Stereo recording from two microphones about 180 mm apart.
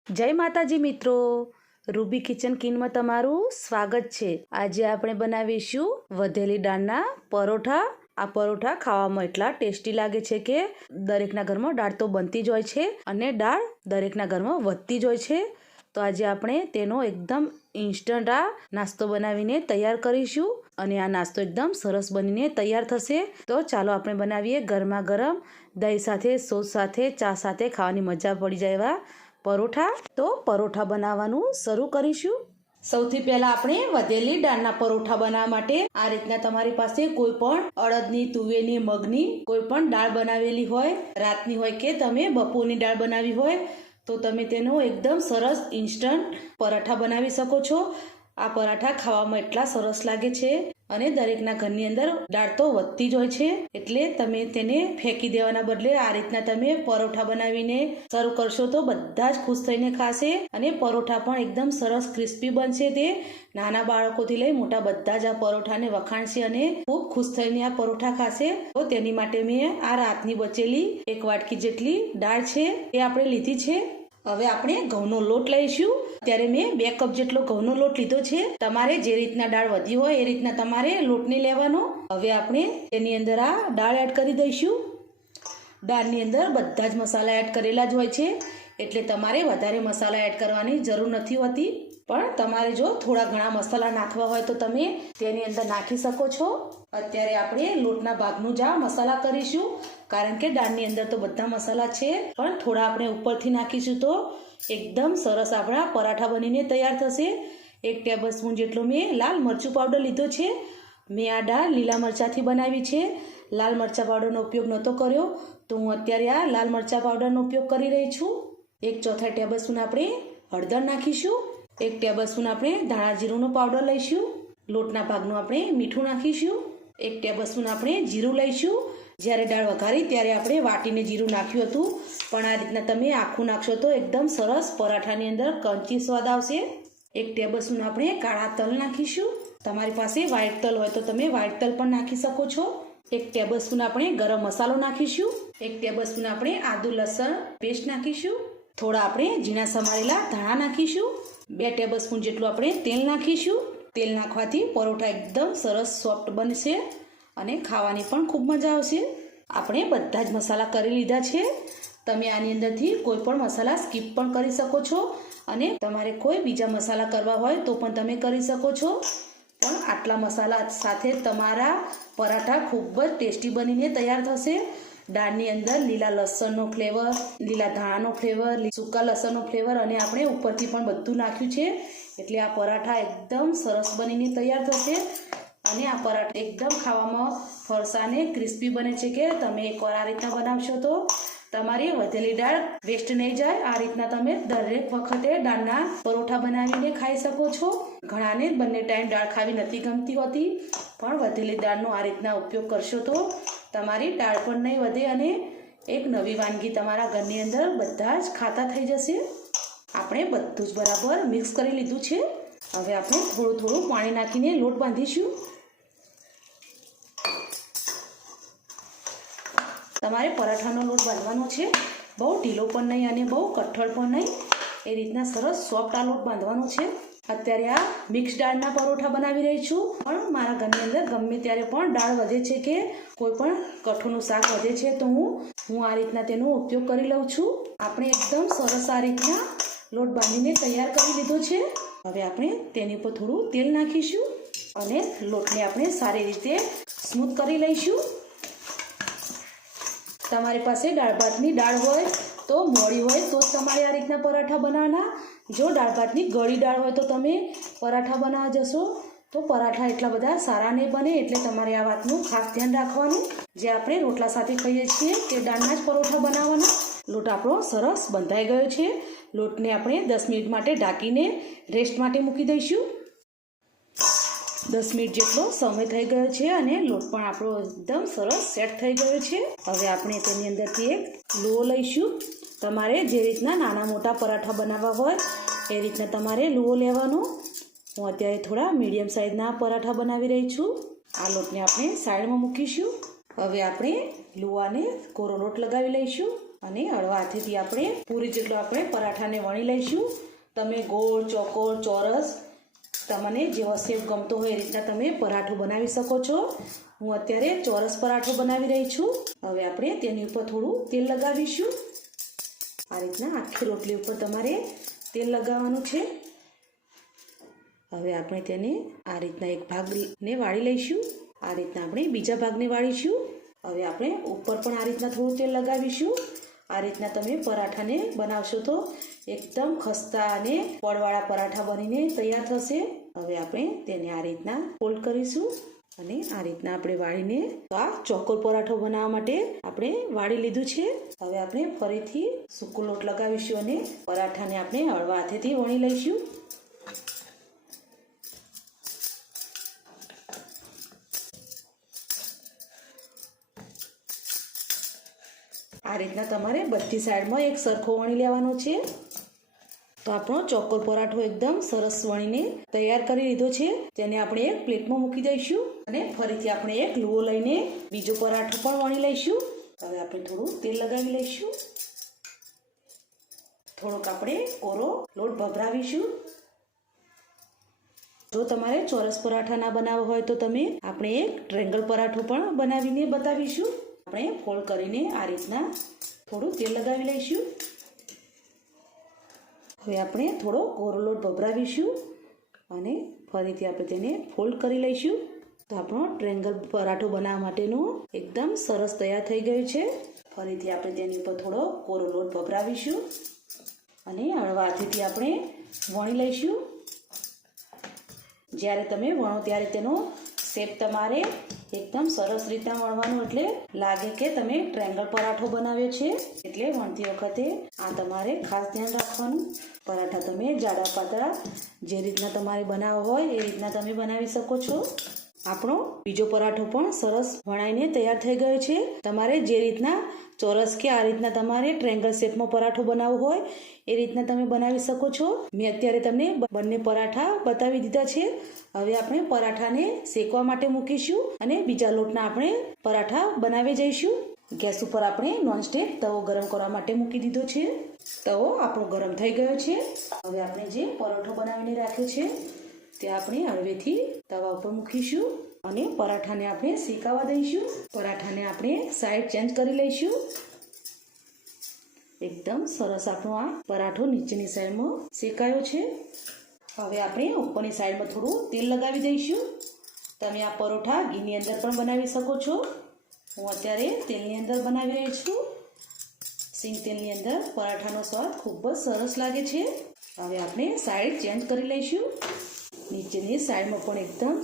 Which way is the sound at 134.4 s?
40° right (ahead or behind).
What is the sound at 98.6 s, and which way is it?
A woman's voice, 55° right (ahead or behind).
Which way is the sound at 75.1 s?
35° right (ahead or behind).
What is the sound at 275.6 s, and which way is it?
Speech, 50° right (ahead or behind).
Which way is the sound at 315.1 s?
50° right (ahead or behind).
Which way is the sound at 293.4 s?
50° right (ahead or behind).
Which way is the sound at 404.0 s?
35° right (ahead or behind).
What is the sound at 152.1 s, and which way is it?
A woman's voice, 35° right (ahead or behind).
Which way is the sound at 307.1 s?
50° right (ahead or behind).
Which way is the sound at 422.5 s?
45° right (ahead or behind).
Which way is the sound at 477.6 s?
50° right (ahead or behind).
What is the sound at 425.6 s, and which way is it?
A woman's voice, 45° right (ahead or behind).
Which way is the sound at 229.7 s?
50° right (ahead or behind).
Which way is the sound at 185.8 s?
55° right (ahead or behind).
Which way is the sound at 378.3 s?
45° right (ahead or behind).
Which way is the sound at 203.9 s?
60° right (ahead or behind).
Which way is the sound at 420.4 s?
35° right (ahead or behind).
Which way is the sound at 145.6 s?
45° right (ahead or behind).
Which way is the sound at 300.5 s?
35° right (ahead or behind).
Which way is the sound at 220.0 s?
55° right (ahead or behind).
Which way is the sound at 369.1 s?
35° right (ahead or behind).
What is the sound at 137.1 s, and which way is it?
A woman's voice, 45° right (ahead or behind).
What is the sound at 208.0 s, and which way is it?
A woman's voice, 55° right (ahead or behind).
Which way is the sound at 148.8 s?
35° right (ahead or behind).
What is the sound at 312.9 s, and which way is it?
A woman's voice, 50° right (ahead or behind).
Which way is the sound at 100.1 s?
45° right (ahead or behind).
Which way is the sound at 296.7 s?
45° right (ahead or behind).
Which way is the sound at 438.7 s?
50° right (ahead or behind).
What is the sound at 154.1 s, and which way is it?
A woman's voice, 55° right (ahead or behind).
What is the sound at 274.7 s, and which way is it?
A woman's voice, 35° right (ahead or behind).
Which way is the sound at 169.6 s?
55° right (ahead or behind).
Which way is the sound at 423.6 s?
35° right (ahead or behind).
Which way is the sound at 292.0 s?
40° right (ahead or behind).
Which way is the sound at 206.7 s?
55° right (ahead or behind).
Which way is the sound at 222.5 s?
50° right (ahead or behind).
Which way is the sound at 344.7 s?
35° right (ahead or behind).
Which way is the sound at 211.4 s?
60° right (ahead or behind).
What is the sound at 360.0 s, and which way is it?
Speech, 40° right (ahead or behind).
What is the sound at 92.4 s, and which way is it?
A woman's voice, 60° right (ahead or behind).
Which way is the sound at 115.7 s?
35° right (ahead or behind).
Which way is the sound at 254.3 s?
45° right (ahead or behind).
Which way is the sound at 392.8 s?
45° right (ahead or behind).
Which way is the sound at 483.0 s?
45° right (ahead or behind).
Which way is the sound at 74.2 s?
60° right (ahead or behind).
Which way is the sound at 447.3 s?
60° right (ahead or behind).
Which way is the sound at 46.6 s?
40° right (ahead or behind).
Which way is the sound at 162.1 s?
50° right (ahead or behind).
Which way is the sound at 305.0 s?
50° right (ahead or behind).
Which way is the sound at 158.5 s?
55° right (ahead or behind).